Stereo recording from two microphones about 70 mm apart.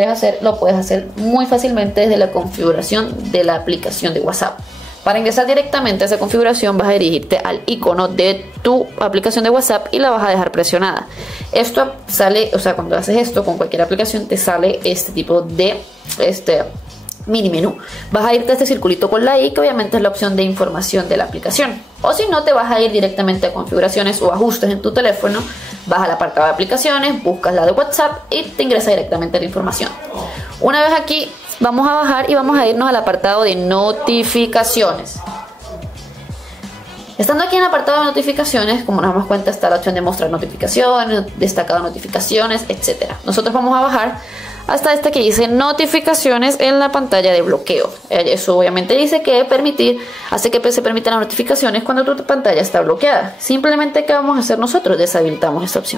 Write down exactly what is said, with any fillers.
hacer, lo puedes hacer muy fácilmente desde la configuración de la aplicación de WhatsApp. Para ingresar directamente a esa configuración vas a dirigirte al icono de tu aplicación de WhatsApp y la vas a dejar presionada. Esto sale, o sea, cuando haces esto con cualquier aplicación te sale este tipo de este mini menú. Vas a irte a este circulito con la I, que obviamente es la opción de información de la aplicación. O si no, te vas a ir directamente a configuraciones o ajustes en tu teléfono, vas al apartado de aplicaciones, buscas la de WhatsApp y te ingresa directamente la información. Una vez aquí, vamos a bajar y vamos a irnos al apartado de notificaciones. Estando aquí en el apartado de notificaciones, como nos damos cuenta, está la opción de mostrar notificaciones, destacado notificaciones, etcétera. Nosotros vamos a bajar hasta esta que dice notificaciones en la pantalla de bloqueo. Eso obviamente dice que permitir, hace que se permitan las notificaciones cuando tu pantalla está bloqueada. Simplemente, ¿qué vamos a hacer nosotros? Deshabilitamos esta opción.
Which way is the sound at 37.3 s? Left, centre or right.
Centre.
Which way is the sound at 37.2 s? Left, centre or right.
Centre.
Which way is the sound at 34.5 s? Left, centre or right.
Centre.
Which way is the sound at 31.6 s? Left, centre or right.
Right.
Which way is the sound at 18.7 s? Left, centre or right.
Left.